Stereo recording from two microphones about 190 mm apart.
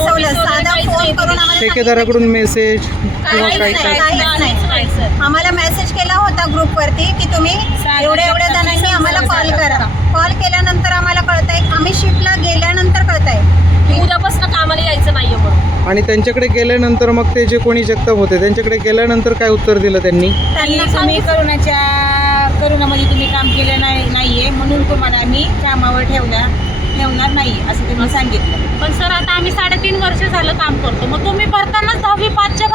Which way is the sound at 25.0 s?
30° left (ahead or behind).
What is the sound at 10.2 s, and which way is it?
Vehicle, 5° right (ahead or behind).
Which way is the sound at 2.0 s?
15° right (ahead or behind).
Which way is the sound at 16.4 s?
5° right (ahead or behind).